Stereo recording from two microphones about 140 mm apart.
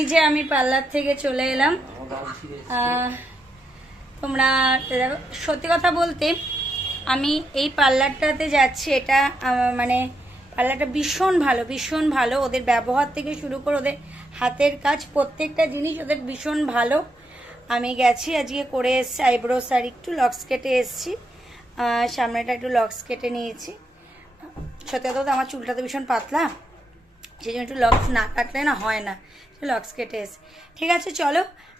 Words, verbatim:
এই যে আমি পার্লার থেকে চলে এলাম। তোমরা সত্যি কথা বলতে আমি এই পার্লারটাতে যাচ্ছি, এটা মানে পার্লারটা ভীষণ ভালো ভীষণ ভালো। ওদের ব্যবহার থেকে শুরু করে ওদের হাতের কাজ প্রত্যেকটা জিনিস ওদের ভীষণ ভালো। আমি গেছি আজকে করে এসছি আইব্রোস আর একটু লক্স কেটে এসছি, সামনেটা একটু লক্স কেটে নিয়েছি। সত্যি কথা বলতে আমার চুলটা তো ভীষণ পাতলা, সেই জন্য একটু লক্স না কাটলে না হয় না, লক্স কেটে এসে। ঠিক আছে চলো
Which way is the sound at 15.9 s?
15° right (ahead or behind).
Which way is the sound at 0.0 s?
5° right (ahead or behind).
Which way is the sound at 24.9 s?
5° right (ahead or behind).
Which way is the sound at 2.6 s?
15° right (ahead or behind).